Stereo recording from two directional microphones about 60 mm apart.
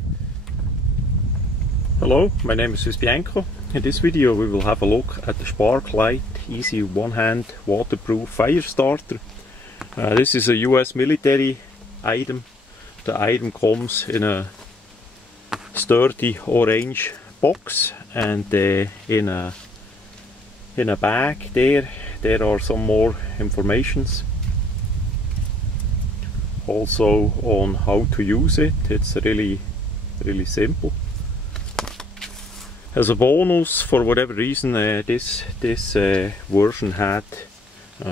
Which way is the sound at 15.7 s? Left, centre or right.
Left.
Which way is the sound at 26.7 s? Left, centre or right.
Left.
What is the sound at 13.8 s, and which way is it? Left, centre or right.
Speech, left.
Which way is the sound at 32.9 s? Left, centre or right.
Left.